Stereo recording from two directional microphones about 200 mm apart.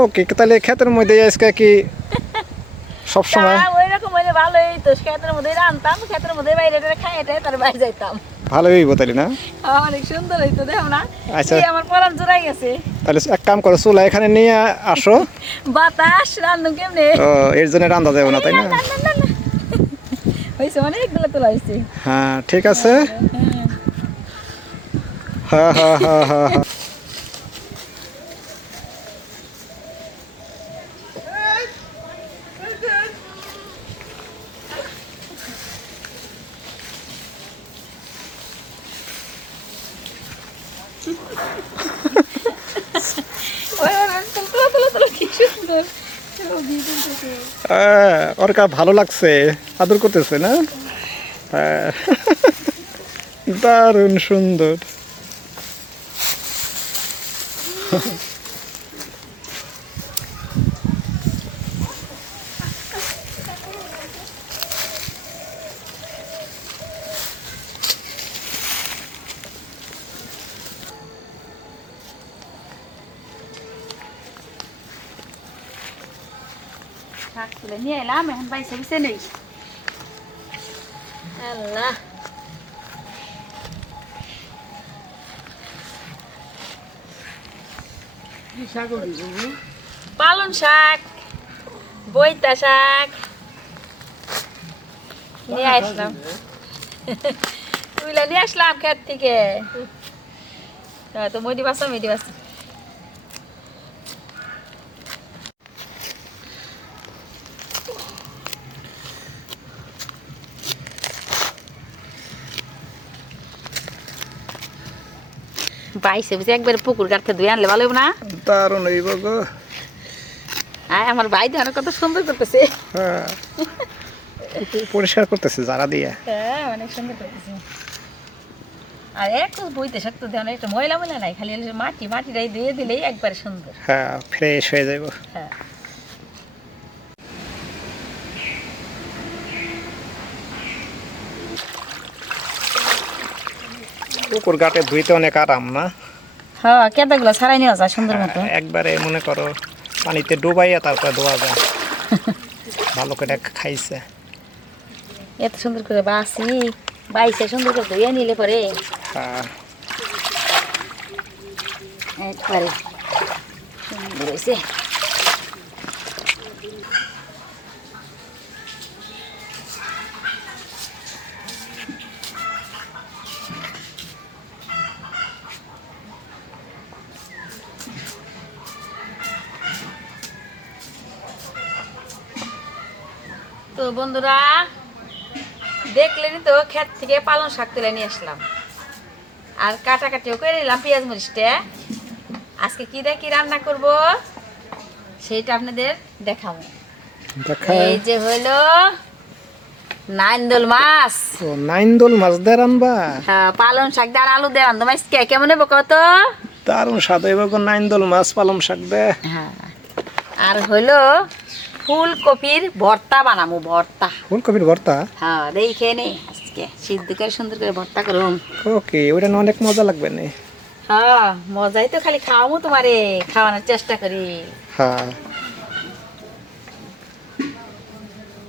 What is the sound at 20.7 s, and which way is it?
Speech, centre (ahead or behind).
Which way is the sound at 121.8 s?
15° left (ahead or behind).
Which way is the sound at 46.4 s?
45° left (ahead or behind).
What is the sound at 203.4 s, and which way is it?
A woman's voice, 15° right (ahead or behind).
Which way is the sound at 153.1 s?
5° left (ahead or behind).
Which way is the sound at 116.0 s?
5° right (ahead or behind).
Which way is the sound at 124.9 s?
10° right (ahead or behind).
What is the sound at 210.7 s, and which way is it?
Speech, 15° left (ahead or behind).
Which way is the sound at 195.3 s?
Centre (ahead or behind).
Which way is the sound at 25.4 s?
Centre (ahead or behind).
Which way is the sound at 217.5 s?
15° right (ahead or behind).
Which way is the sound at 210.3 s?
35° left (ahead or behind).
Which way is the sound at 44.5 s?
30° left (ahead or behind).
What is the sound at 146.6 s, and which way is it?
Speech, 5° right (ahead or behind).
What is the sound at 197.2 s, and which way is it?
A woman's voice, 10° right (ahead or behind).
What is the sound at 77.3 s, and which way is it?
Speech, 5° left (ahead or behind).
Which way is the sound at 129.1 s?
5° right (ahead or behind).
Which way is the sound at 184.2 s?
Centre (ahead or behind).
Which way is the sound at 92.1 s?
5° left (ahead or behind).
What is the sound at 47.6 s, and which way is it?
Speech, centre (ahead or behind).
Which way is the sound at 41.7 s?
5° right (ahead or behind).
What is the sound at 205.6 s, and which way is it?
Speech, 5° left (ahead or behind).